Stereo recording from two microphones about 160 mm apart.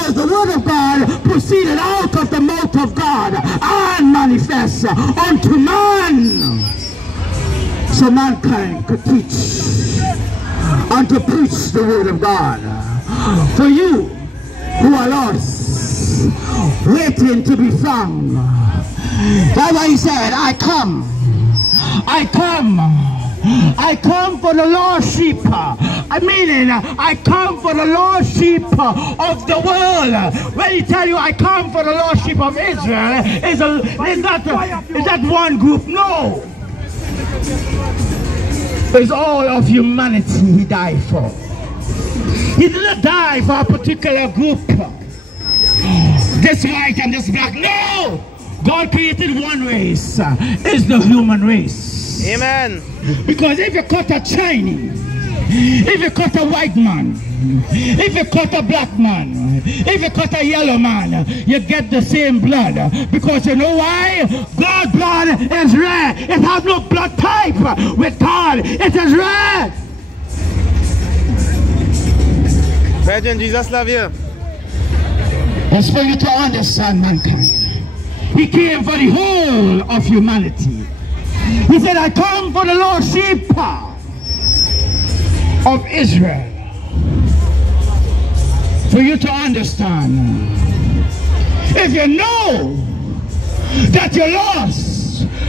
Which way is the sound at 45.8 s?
70° right (ahead or behind).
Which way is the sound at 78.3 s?
35° right (ahead or behind).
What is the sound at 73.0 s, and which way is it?
Speech, 20° left (ahead or behind).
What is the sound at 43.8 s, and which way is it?
Speech, 65° right (ahead or behind).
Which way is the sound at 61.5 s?
80° right.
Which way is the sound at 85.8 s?
65° right (ahead or behind).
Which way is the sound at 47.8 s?
70° right (ahead or behind).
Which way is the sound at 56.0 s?
80° right.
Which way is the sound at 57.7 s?
55° right (ahead or behind).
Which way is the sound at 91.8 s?
65° right (ahead or behind).